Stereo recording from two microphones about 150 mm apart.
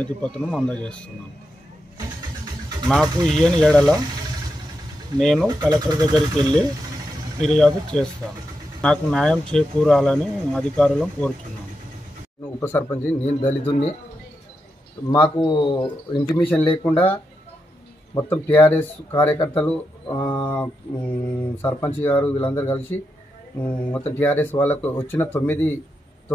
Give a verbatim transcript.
పత్రం అందజేస్తున్నాను. నాకు ఇయ్యని ఎడల నేను కలెక్టర్ దగ్గరికి వెళ్ళి ఫిర్యాదు చేస్తాను. నాకు న్యాయం చేకూరాలని అధికారులను కోరుతున్నాను. ఉప సర్పంచ్, నేను దళితుడిని. మాకు ఇంటిమేషన్ లేకుండా మొత్తం టీఆర్ఎస్ కార్యకర్తలు, సర్పంచ్ గారు వీళ్ళందరూ కలిసి మొత్తం టీఆర్ఎస్ వాళ్ళకు వచ్చిన తొమ్మిది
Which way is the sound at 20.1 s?
30° left (ahead or behind).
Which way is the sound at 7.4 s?
5° left (ahead or behind).